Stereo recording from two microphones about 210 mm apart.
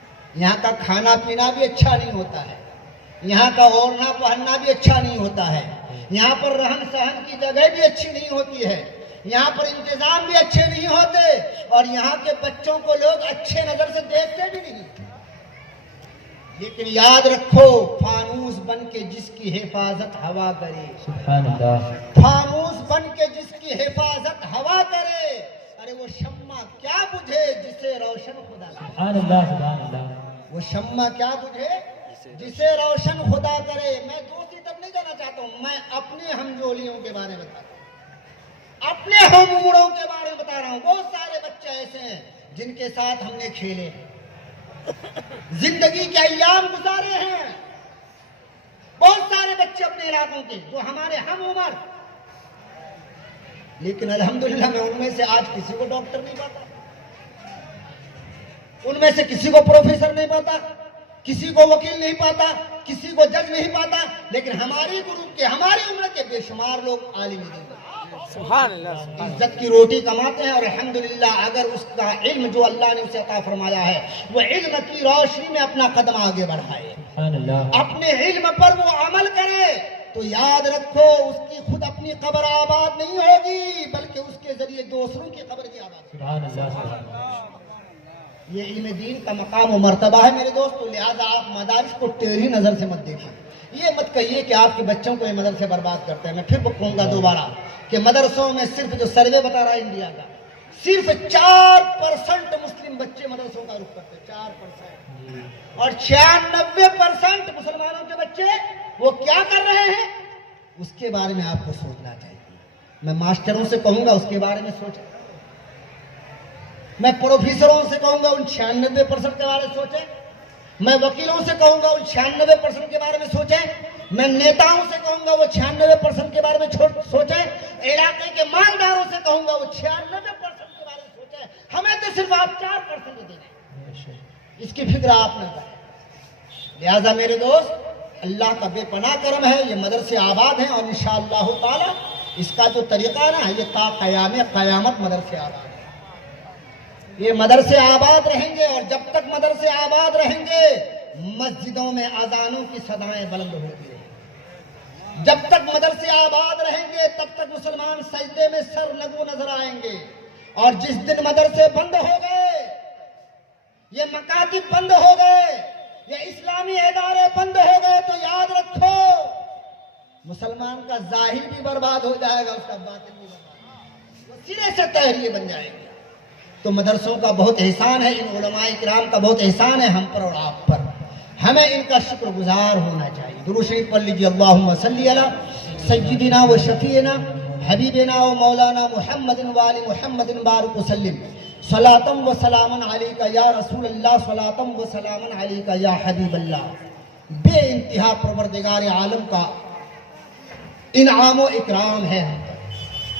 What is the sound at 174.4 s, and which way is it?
A man's voice, 30° left (ahead or behind).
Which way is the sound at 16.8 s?
30° left (ahead or behind).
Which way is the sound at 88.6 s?
25° left (ahead or behind).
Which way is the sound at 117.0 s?
30° left (ahead or behind).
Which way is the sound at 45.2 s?
30° left (ahead or behind).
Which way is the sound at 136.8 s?
30° left (ahead or behind).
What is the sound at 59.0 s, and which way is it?
A man's voice, 30° left (ahead or behind).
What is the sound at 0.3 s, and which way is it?
A man's voice, 30° left (ahead or behind).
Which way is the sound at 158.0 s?
30° left (ahead or behind).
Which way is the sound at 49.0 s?
30° left (ahead or behind).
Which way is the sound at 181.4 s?
30° left (ahead or behind).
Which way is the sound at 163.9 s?
30° left (ahead or behind).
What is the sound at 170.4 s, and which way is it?
A man's voice, 30° left (ahead or behind).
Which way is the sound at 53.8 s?
30° left (ahead or behind).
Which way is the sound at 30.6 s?
30° left (ahead or behind).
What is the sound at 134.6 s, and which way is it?
A man's voice, 30° left (ahead or behind).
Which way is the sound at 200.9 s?
30° left (ahead or behind).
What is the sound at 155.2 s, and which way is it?
A man's voice, 30° left (ahead or behind).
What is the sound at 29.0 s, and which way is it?
A man's voice, 30° left (ahead or behind).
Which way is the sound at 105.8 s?
30° left (ahead or behind).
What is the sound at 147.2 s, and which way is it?
A man's voice, 30° left (ahead or behind).